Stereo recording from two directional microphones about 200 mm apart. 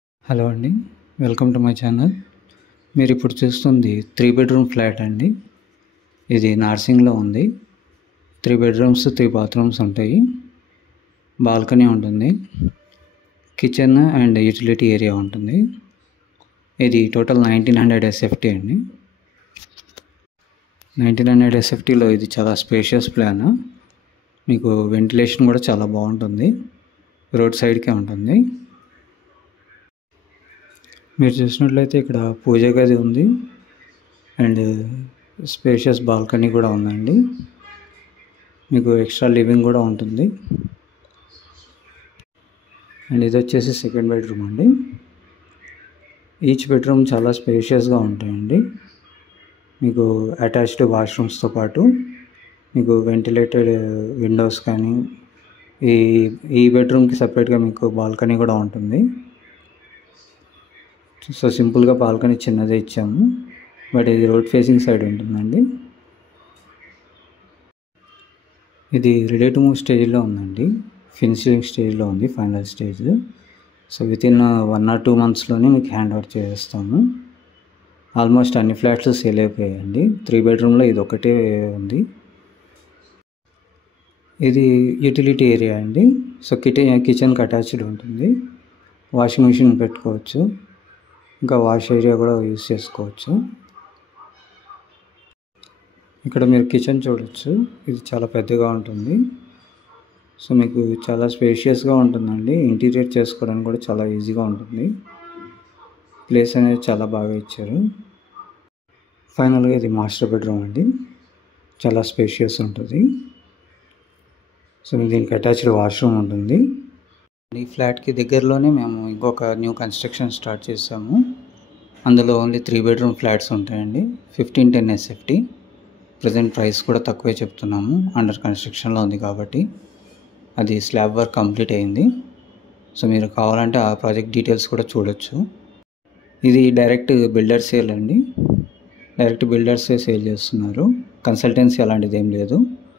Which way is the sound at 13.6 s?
45° left (ahead or behind).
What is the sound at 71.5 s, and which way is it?
Speech, 30° left (ahead or behind).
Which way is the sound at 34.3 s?
45° left (ahead or behind).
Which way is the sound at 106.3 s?
30° left (ahead or behind).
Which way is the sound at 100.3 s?
25° left (ahead or behind).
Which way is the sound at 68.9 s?
35° left (ahead or behind).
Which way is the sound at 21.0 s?
55° left (ahead or behind).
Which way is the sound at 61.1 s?
30° left (ahead or behind).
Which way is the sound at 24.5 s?
50° left (ahead or behind).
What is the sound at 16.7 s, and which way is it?
Speech, 45° left (ahead or behind).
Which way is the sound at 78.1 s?
30° left (ahead or behind).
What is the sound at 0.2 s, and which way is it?
Speech, 45° left (ahead or behind).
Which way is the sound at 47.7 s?
35° left (ahead or behind).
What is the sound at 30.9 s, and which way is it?
Speech, 45° left (ahead or behind).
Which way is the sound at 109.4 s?
20° left (ahead or behind).